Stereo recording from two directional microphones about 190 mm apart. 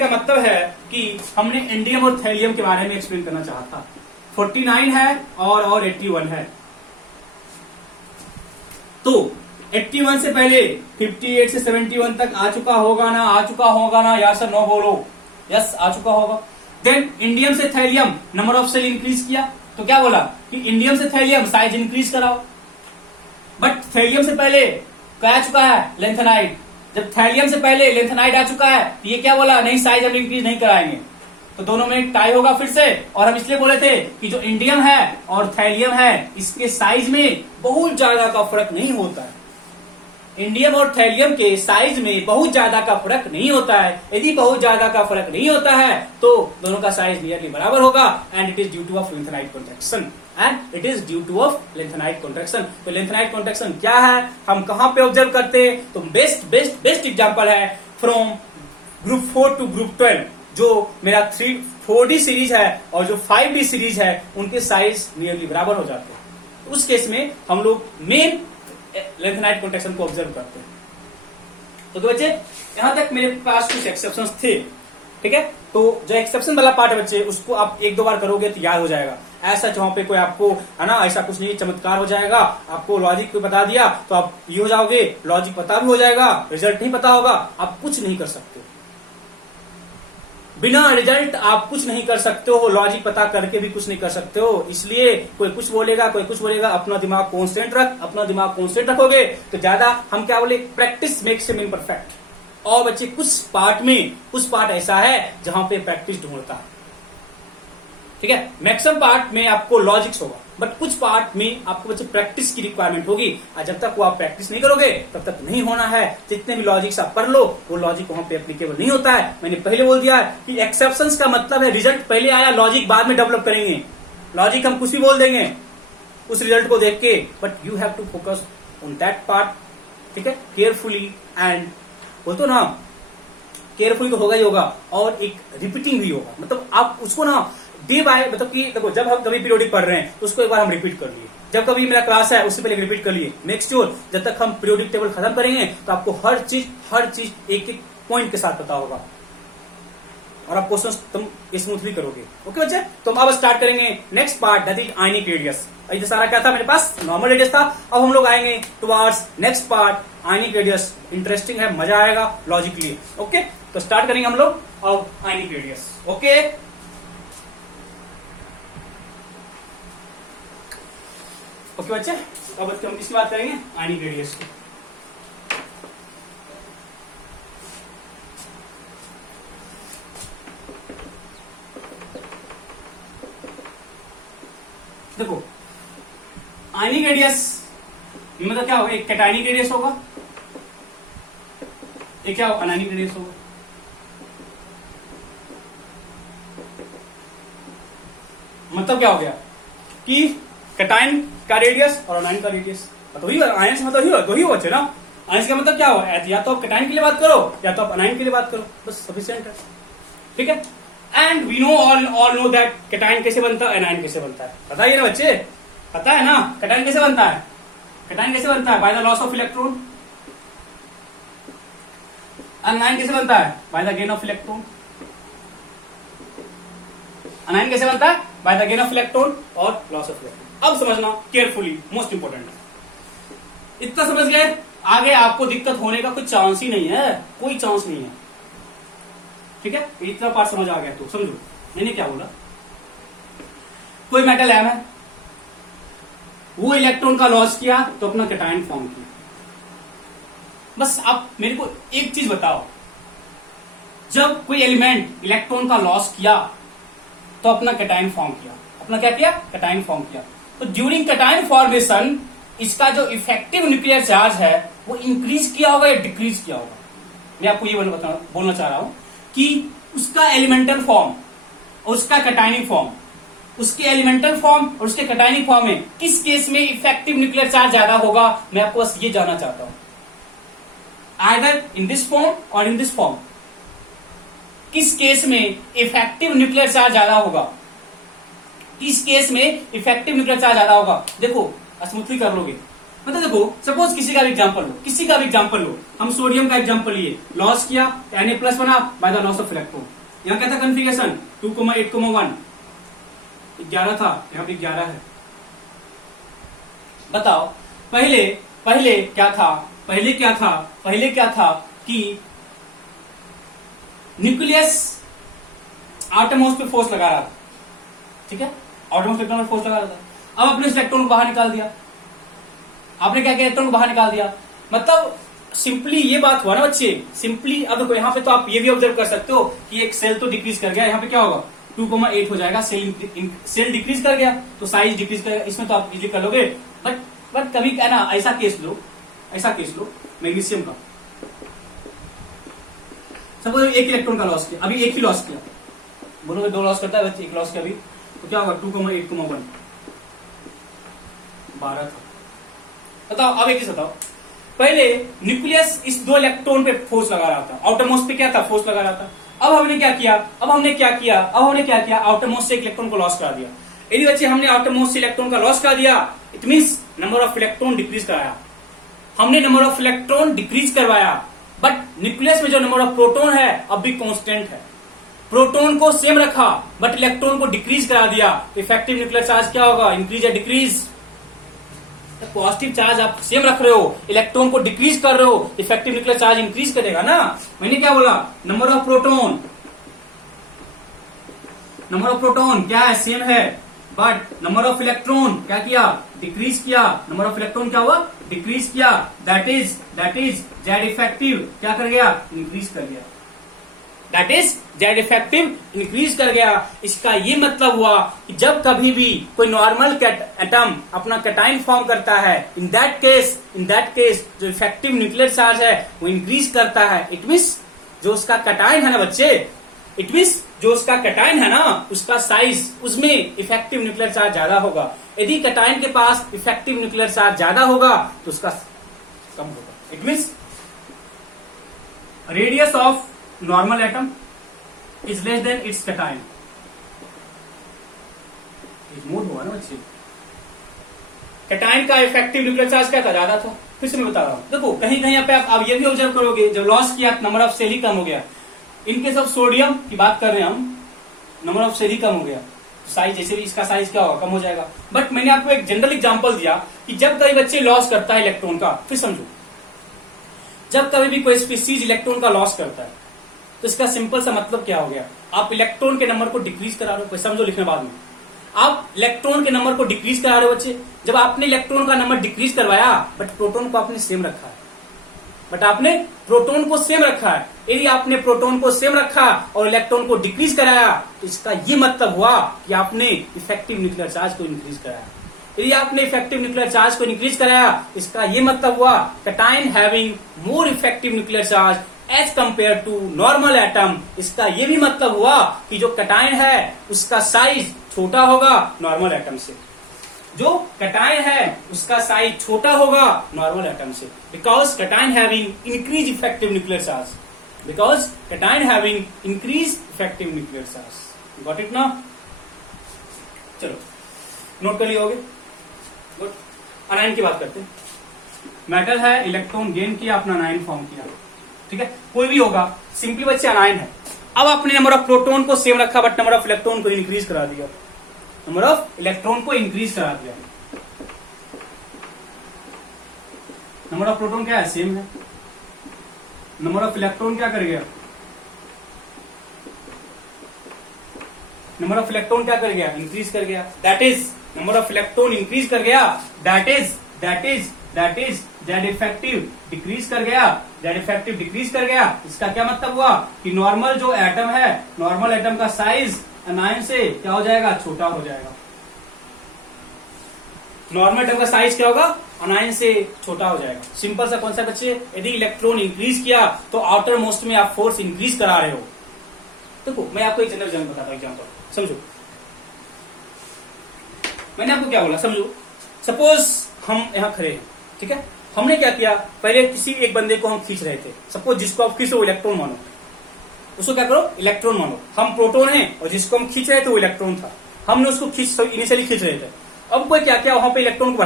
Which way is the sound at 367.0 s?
45° left (ahead or behind).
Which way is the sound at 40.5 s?
30° left (ahead or behind).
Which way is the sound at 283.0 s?
30° left (ahead or behind).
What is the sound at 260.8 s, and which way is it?
A woman's voice, 30° left (ahead or behind).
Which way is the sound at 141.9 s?
15° left (ahead or behind).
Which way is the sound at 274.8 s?
30° left (ahead or behind).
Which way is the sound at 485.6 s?
20° left (ahead or behind).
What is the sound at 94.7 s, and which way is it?
Speech, 20° left (ahead or behind).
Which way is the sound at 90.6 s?
20° left (ahead or behind).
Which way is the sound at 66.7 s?
20° left (ahead or behind).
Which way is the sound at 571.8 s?
45° left (ahead or behind).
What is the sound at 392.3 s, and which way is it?
Speech, 15° left (ahead or behind).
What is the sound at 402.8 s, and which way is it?
Speech, 20° left (ahead or behind).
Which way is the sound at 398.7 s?
15° left (ahead or behind).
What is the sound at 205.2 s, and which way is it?
Speech, 30° left (ahead or behind).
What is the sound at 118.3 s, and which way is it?
Speech, 15° left (ahead or behind).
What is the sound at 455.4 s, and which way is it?
Speech, 40° left (ahead or behind).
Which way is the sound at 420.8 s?
40° left (ahead or behind).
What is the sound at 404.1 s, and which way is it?
Speech, 40° left (ahead or behind).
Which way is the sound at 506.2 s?
25° left (ahead or behind).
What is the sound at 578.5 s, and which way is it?
Speech, 20° left (ahead or behind).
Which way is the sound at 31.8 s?
30° left (ahead or behind).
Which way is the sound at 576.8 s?
20° left (ahead or behind).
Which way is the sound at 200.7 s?
Centre (ahead or behind).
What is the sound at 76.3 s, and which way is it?
A man's voice, 25° left (ahead or behind).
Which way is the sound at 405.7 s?
25° left (ahead or behind).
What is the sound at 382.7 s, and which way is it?
Speech, 35° left (ahead or behind).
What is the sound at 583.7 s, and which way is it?
Speech, 25° left (ahead or behind).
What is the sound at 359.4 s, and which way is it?
Speech, 30° left (ahead or behind).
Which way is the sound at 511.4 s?
30° left (ahead or behind).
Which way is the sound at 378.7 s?
25° left (ahead or behind).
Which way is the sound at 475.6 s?
25° left (ahead or behind).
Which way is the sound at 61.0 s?
20° left (ahead or behind).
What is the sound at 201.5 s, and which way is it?
Speech, 15° left (ahead or behind).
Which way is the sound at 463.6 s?
30° left (ahead or behind).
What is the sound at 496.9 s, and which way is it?
Speech, 20° left (ahead or behind).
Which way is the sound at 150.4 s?
15° left (ahead or behind).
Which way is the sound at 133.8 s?
20° left (ahead or behind).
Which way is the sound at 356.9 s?
30° left (ahead or behind).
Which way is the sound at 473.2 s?
20° left (ahead or behind).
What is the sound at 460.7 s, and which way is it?
Speech, 30° left (ahead or behind).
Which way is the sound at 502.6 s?
35° left (ahead or behind).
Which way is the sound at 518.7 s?
Centre (ahead or behind).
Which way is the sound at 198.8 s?
25° left (ahead or behind).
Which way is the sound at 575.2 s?
45° left (ahead or behind).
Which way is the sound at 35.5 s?
15° left (ahead or behind).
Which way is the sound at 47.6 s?
25° left (ahead or behind).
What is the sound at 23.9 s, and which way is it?
Speech, 25° left (ahead or behind).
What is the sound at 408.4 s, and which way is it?
Speech, 20° left (ahead or behind).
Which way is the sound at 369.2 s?
35° left (ahead or behind).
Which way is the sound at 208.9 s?
15° left (ahead or behind).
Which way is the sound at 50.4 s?
25° left (ahead or behind).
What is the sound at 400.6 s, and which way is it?
Speech, 20° left (ahead or behind).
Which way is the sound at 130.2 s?
15° left (ahead or behind).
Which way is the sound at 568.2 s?
25° left (ahead or behind).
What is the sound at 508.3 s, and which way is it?
Speech, 30° left (ahead or behind).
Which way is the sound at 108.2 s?
25° left (ahead or behind).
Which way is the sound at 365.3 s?
50° left (ahead or behind).